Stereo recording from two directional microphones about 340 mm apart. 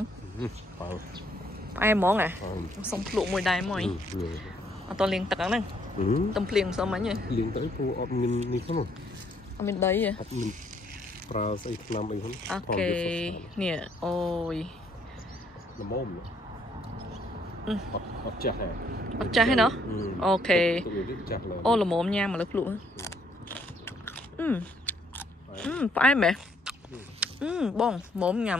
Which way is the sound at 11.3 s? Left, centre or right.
Left.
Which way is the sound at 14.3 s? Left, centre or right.
Centre.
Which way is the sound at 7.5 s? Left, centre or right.
Left.